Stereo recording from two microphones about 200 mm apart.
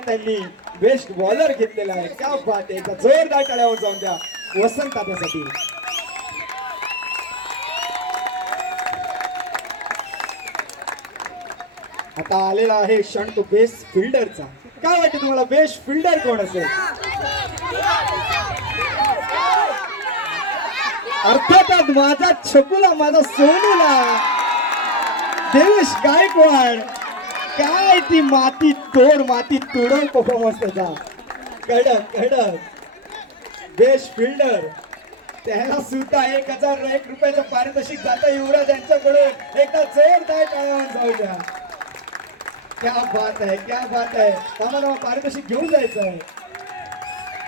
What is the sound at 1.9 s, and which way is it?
Speech, 40° right (ahead or behind).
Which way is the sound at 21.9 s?
55° left (ahead or behind).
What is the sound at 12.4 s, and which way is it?
Speech, 40° right (ahead or behind).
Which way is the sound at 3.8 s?
40° right (ahead or behind).